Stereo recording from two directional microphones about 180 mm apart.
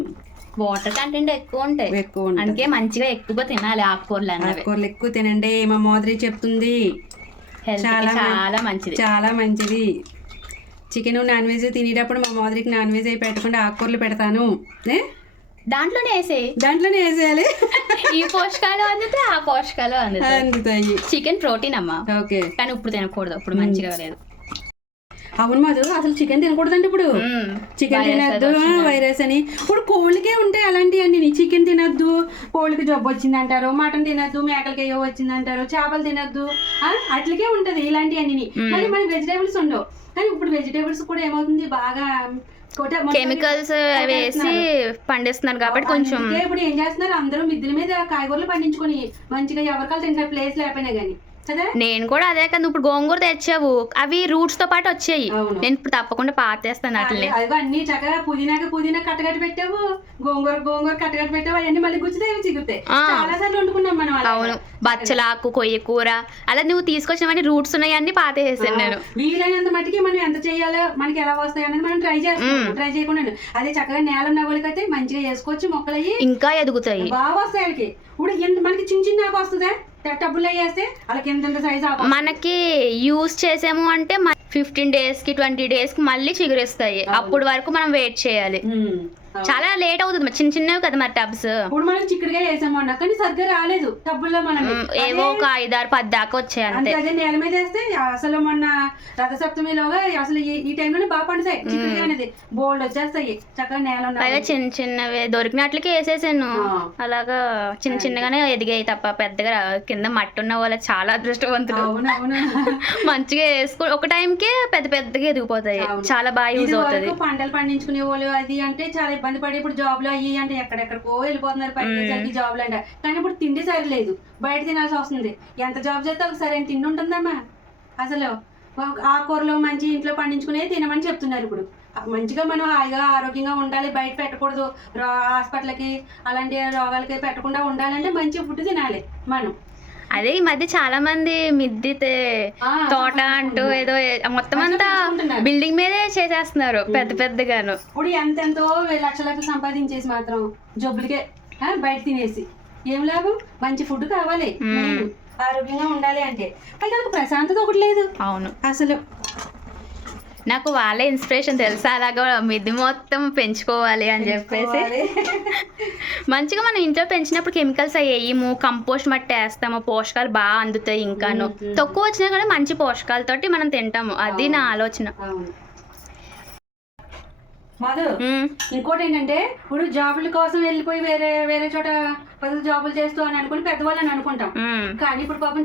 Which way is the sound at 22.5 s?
5° left (ahead or behind).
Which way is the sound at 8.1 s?
10° left (ahead or behind).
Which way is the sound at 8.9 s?
60° left (ahead or behind).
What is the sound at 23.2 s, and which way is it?
A woman's voice, centre (ahead or behind).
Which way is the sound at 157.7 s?
40° left (ahead or behind).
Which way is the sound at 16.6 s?
60° left (ahead or behind).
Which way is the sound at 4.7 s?
65° left (ahead or behind).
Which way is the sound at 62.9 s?
5° left (ahead or behind).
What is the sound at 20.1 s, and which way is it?
A woman's voice, 60° left (ahead or behind).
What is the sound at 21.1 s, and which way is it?
A woman's voice, 10° left (ahead or behind).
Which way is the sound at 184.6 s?
10° right (ahead or behind).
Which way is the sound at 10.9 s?
60° left (ahead or behind).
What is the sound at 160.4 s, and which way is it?
A woman's voice, centre (ahead or behind).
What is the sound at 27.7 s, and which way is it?
A woman's voice, 50° left (ahead or behind).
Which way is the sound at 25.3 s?
50° left (ahead or behind).